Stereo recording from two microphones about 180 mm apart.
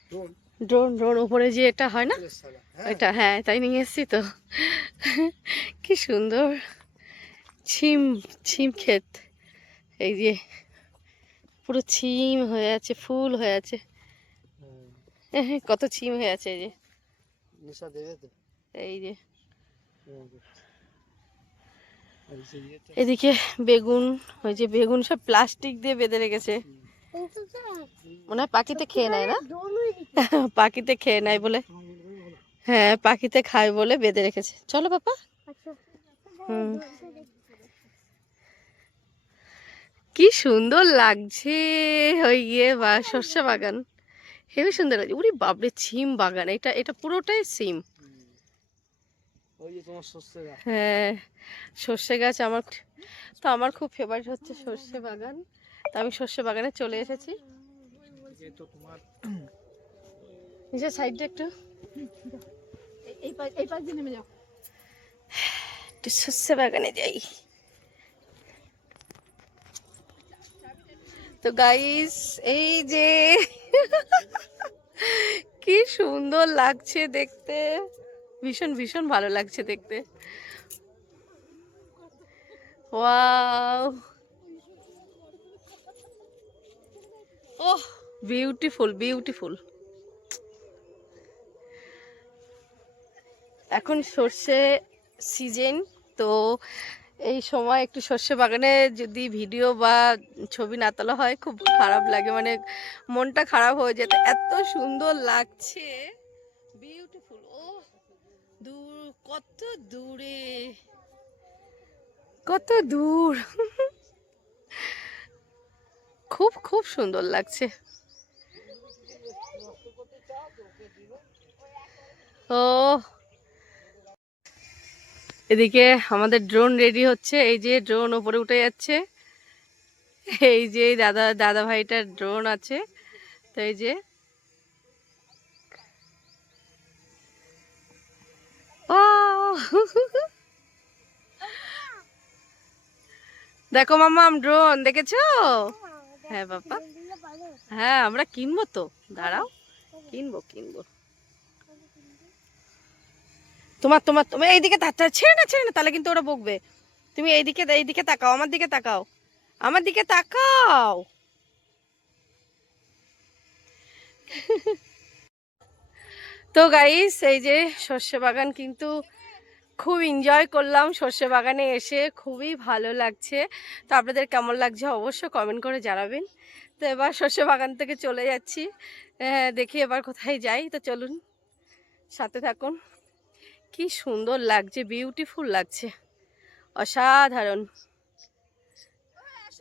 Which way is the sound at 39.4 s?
Centre (ahead or behind).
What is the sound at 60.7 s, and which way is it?
A woman's voice, 20° left (ahead or behind).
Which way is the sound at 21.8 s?
10° left (ahead or behind).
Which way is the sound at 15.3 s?
Centre (ahead or behind).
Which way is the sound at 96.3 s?
Centre (ahead or behind).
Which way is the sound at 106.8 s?
45° left (ahead or behind).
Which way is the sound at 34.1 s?
20° right (ahead or behind).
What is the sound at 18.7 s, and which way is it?
Speech, 10° left (ahead or behind).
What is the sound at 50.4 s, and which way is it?
A woman's voice, 15° left (ahead or behind).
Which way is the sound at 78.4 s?
Centre (ahead or behind).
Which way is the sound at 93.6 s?
15° left (ahead or behind).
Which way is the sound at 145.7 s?
15° right (ahead or behind).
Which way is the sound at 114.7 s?
5° left (ahead or behind).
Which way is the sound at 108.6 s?
45° left (ahead or behind).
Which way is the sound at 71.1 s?
20° left (ahead or behind).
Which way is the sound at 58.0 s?
25° right (ahead or behind).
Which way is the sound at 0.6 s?
20° left (ahead or behind).